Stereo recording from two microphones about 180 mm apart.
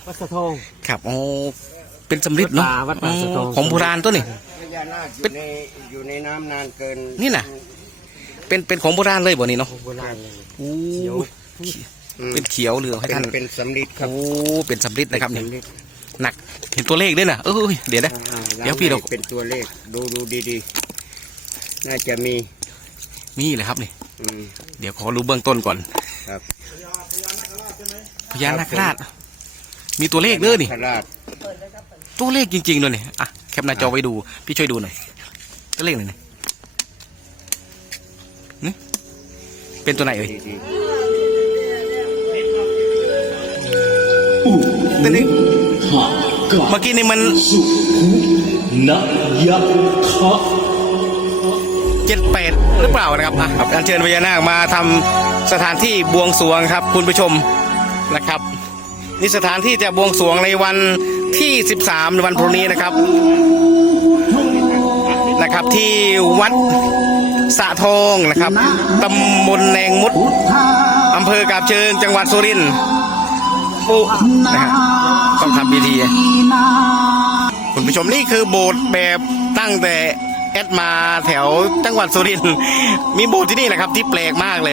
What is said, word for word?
วัดสะทองครับโอ้เป็นสำริดเนาะของโบราณตัวนี้พญานาคอยู่ในอยู่ในน้ำนานเกินนี่น่ะเป็นเป็นของโบราณเลยบ่นี่เนาะโบราณเลยโอ้เป็นเขียวเหลืองให้ท่านเป็นสำริดครับโอ้เป็นสำริดนะครับนี่หนักเห็นตัวเลขด้วยนะเออเดี๋ยวนะเดี๋ยวพี่เราเป็นตัวเลขดูดูดีๆน่าจะมีมีเลยครับนี่เดี๋ยวขอรู้เบื้องต้นก่อนครับพญานาคราชมีตัวเลขด้วยนี่ตัวเลขจริงๆด้วยนี่อ่ะแคปหน้าจอไว้ดูพี่ช่วยดูหน่อยตัวเลขหน่อยนี่เป็นตัวไหนเอ่ยตัวนี้เมื่อกี้นี่มันเจ็ดแปดหรือเปล่านะครับอ่ะครับอัญเชิญพญานาคมาทำสถานที่บวงสรวงครับคุณผู้ชมนะครับนี่สถานที่จะบวงสรวงในวันที่สิบสามวันพรุ่งนี้นะครับนะครับที่วัดสะทองนะครับตำบลแนงมุดอำเภอกาบเชิงจังหวัดสุรินทร์ปุ๊นะฮะต้องทำพิธีคุณผู้ชมนี่คือโบสถ์แบบตั้งแต่แอดมาแถวจังหวัดสุรินทร์มีโบสถ์ที่นี่นะครับที่แปลกมากเลย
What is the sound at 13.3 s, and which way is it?
Speech, 65° left (ahead or behind).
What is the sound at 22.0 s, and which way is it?
Speech, 65° left (ahead or behind).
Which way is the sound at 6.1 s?
45° left (ahead or behind).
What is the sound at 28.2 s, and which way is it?
Speech, centre (ahead or behind).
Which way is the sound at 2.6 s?
20° right (ahead or behind).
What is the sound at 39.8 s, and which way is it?
Speech, 5° right (ahead or behind).